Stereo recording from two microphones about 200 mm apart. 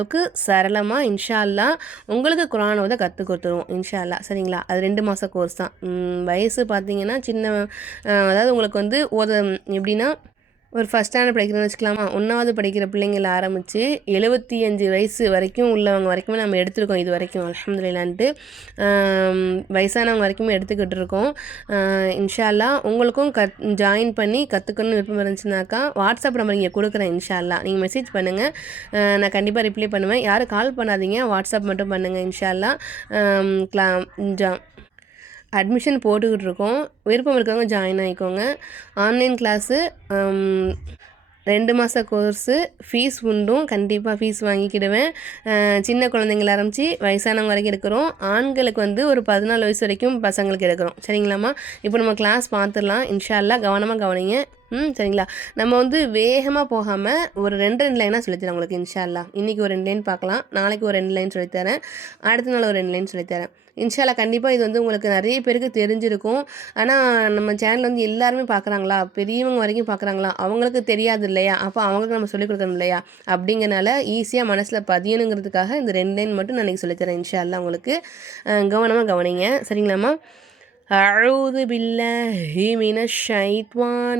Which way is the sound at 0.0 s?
10° right (ahead or behind).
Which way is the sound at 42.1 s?
10° right (ahead or behind).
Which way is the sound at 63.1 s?
15° right (ahead or behind).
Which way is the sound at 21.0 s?
5° right (ahead or behind).